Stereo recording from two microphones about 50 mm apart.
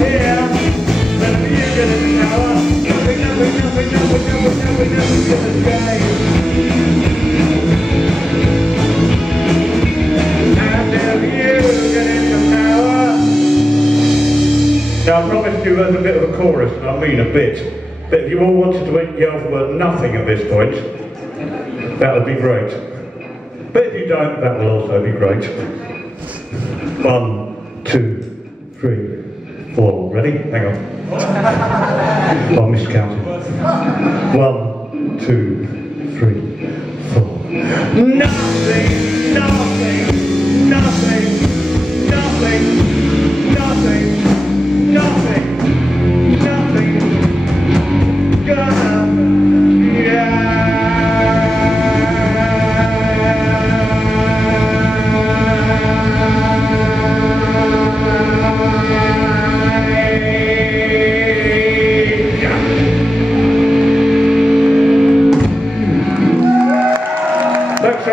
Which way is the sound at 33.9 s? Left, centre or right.
Right.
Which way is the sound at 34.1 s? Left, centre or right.
Centre.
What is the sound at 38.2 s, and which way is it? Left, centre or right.
Music, centre.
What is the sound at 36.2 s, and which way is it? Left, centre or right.
Speech, centre.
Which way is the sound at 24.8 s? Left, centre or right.
Centre.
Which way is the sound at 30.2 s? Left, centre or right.
Centre.